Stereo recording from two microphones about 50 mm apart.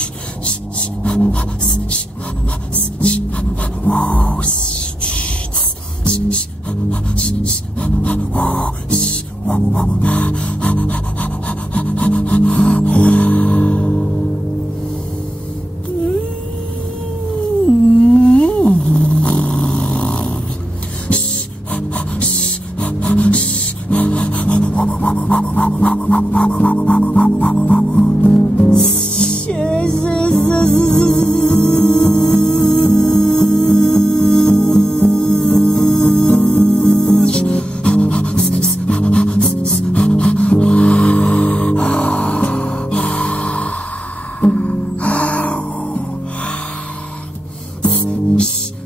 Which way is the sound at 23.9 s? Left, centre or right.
Left.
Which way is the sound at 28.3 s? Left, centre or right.
Centre.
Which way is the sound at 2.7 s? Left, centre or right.
Left.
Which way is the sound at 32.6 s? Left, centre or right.
Centre.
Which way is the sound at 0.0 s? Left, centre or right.
Left.